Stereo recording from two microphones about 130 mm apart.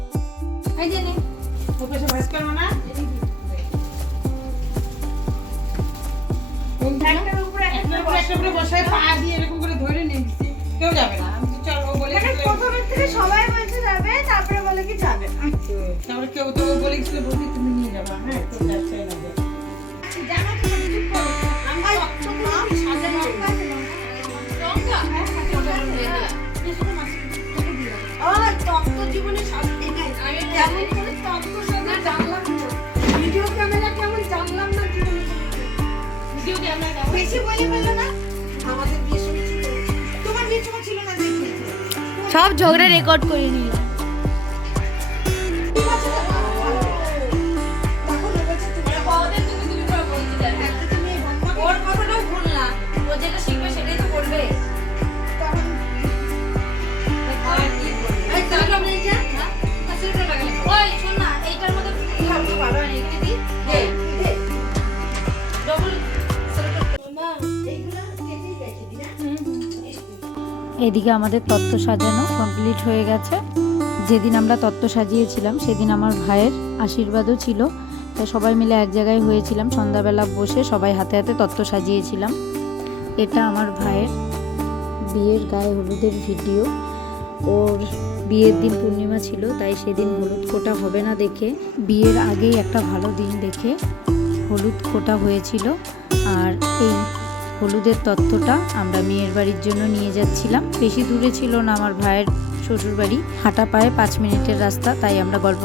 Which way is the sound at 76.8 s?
45° left (ahead or behind).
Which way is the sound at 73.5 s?
Centre (ahead or behind).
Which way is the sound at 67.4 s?
Centre (ahead or behind).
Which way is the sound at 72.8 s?
50° left (ahead or behind).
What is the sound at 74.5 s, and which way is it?
Speech, 60° left (ahead or behind).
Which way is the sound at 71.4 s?
Centre (ahead or behind).